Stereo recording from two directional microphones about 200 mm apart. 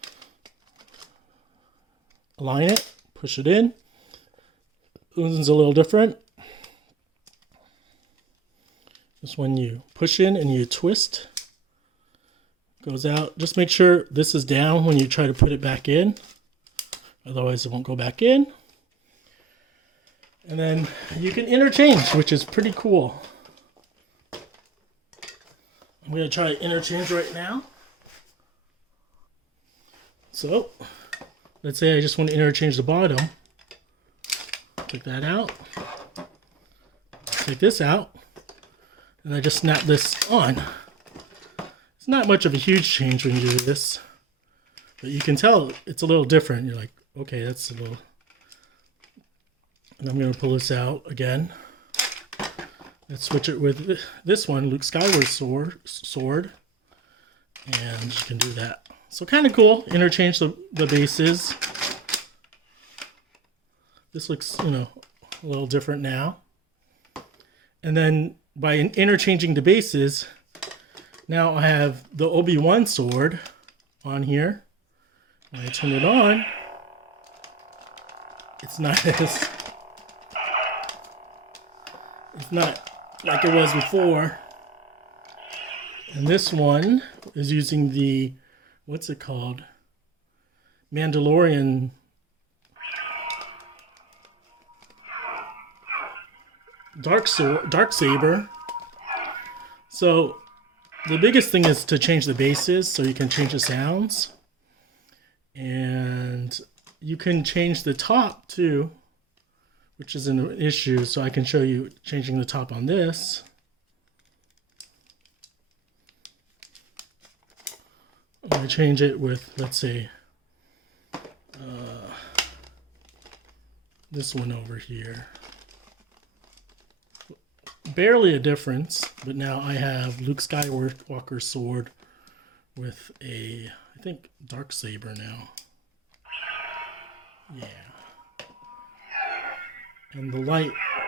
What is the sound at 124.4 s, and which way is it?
Speech, 55° right (ahead or behind).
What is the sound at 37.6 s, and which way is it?
Speech, 60° right (ahead or behind).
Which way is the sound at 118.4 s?
60° right (ahead or behind).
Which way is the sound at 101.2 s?
55° right (ahead or behind).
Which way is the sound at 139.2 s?
45° right (ahead or behind).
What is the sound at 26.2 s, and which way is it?
Speech, 30° right (ahead or behind).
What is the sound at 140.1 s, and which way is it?
Speech, 45° right (ahead or behind).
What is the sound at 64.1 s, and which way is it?
Speech, 60° right (ahead or behind).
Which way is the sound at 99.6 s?
50° right (ahead or behind).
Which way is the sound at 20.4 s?
55° right (ahead or behind).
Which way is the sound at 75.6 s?
70° right (ahead or behind).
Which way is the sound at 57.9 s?
55° right (ahead or behind).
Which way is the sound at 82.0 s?
40° right (ahead or behind).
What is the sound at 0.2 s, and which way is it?
Typewriter, 20° right (ahead or behind).